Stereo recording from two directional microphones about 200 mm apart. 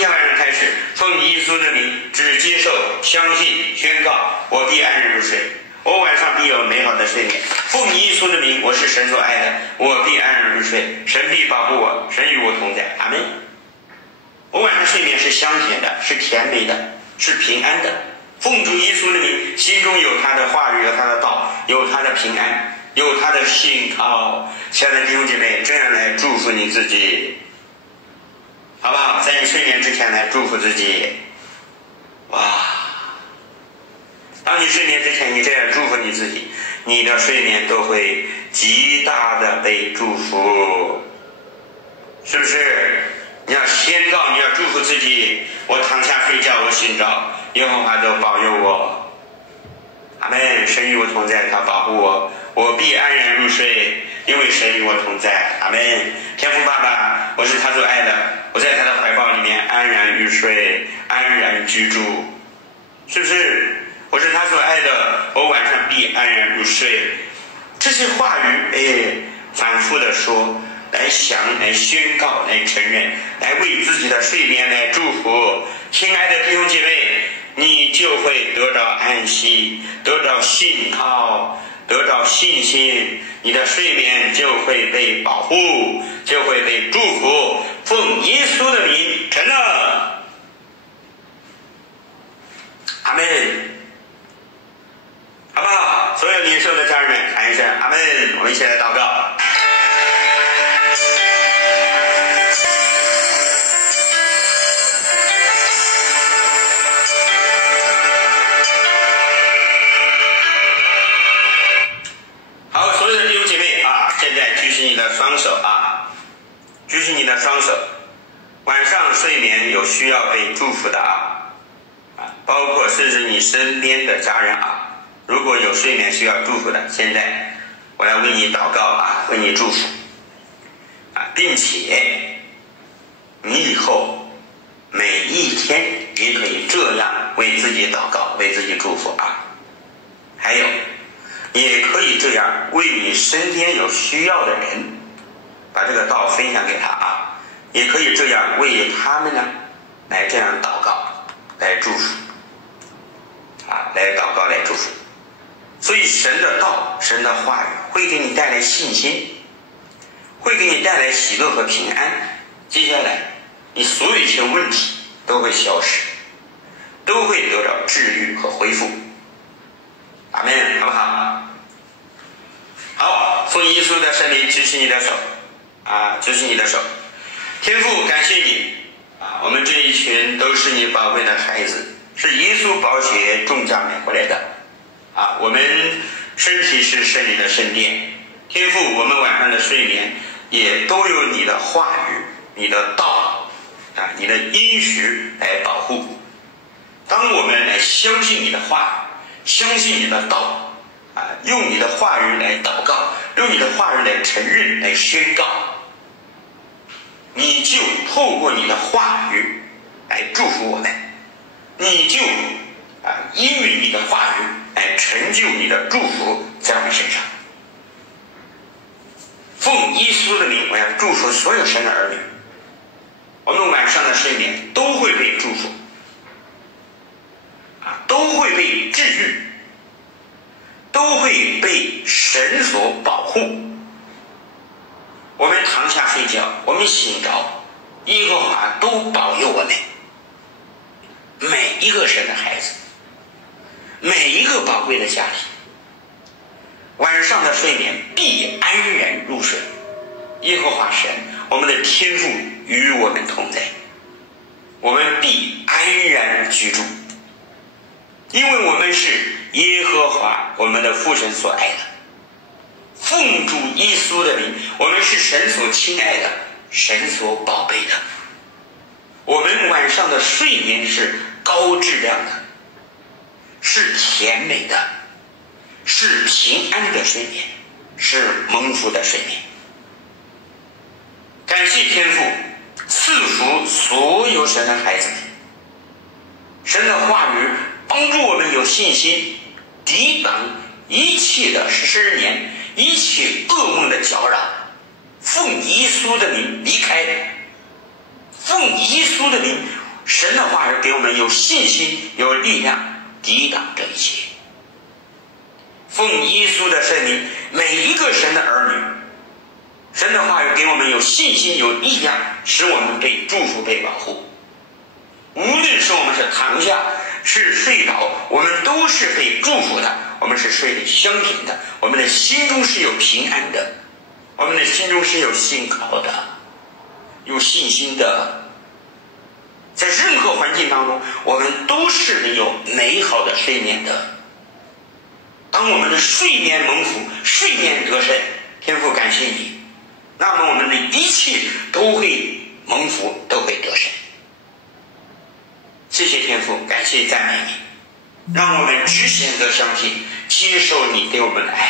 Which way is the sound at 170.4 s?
40° left (ahead or behind).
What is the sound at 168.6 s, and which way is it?
A man's voice, 40° left (ahead or behind).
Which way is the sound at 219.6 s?
40° left (ahead or behind).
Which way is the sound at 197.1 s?
40° left (ahead or behind).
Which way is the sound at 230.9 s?
40° left (ahead or behind).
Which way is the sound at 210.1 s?
40° left (ahead or behind).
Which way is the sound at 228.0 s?
40° left (ahead or behind).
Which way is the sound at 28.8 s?
40° left (ahead or behind).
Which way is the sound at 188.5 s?
40° left (ahead or behind).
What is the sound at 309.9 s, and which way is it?
Speech, 40° left (ahead or behind).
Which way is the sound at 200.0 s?
40° left (ahead or behind).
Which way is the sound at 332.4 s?
40° left (ahead or behind).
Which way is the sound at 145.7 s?
40° left (ahead or behind).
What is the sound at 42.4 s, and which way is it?
A man's voice, 40° left (ahead or behind).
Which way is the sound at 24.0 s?
50° left (ahead or behind).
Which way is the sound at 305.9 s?
40° left (ahead or behind).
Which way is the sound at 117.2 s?
40° left (ahead or behind).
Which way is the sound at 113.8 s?
40° left (ahead or behind).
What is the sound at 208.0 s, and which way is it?
Speech, 40° left (ahead or behind).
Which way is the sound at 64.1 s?
40° left (ahead or behind).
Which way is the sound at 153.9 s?
40° left (ahead or behind).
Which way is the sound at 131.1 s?
40° left (ahead or behind).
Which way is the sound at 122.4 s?
40° left (ahead or behind).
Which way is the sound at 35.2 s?
40° left (ahead or behind).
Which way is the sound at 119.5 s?
40° left (ahead or behind).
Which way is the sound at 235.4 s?
40° left (ahead or behind).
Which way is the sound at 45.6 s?
40° left (ahead or behind).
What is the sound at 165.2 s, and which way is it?
A man's voice, 40° left (ahead or behind).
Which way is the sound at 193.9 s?
40° left (ahead or behind).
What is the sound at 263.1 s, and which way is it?
A man's voice, 40° left (ahead or behind).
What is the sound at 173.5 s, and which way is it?
A man's voice, 40° left (ahead or behind).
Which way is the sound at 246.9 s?
40° left (ahead or behind).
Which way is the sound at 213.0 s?
40° left (ahead or behind).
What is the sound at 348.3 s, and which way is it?
A man's voice, 40° left (ahead or behind).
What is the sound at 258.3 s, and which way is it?
A man's voice, 40° left (ahead or behind).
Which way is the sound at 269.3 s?
40° left (ahead or behind).